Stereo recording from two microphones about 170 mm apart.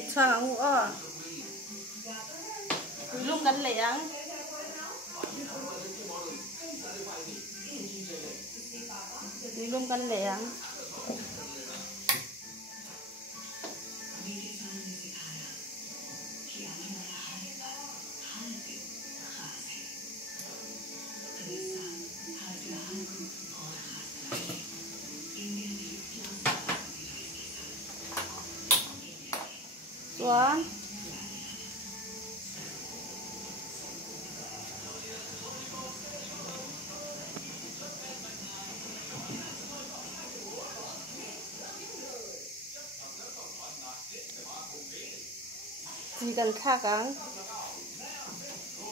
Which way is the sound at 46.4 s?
20° right (ahead or behind).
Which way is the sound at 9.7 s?
15° right (ahead or behind).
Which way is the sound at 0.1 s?
15° right (ahead or behind).